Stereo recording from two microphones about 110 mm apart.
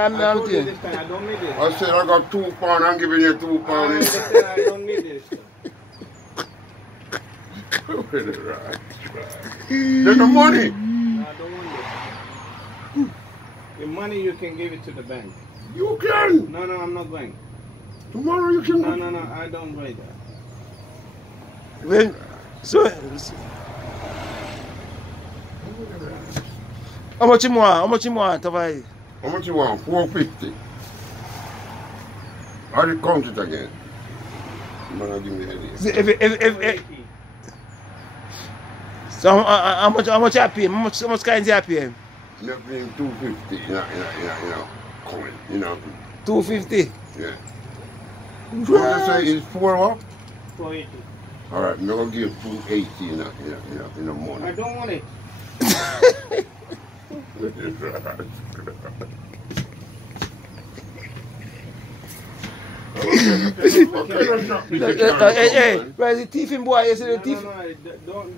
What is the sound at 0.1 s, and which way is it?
Speech, 10° left (ahead or behind).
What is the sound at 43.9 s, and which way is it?
Speech, centre (ahead or behind).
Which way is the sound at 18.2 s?
15° right (ahead or behind).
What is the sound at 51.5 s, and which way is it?
Speech, 30° right (ahead or behind).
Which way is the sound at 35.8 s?
5° left (ahead or behind).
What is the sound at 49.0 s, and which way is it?
Speech, 30° right (ahead or behind).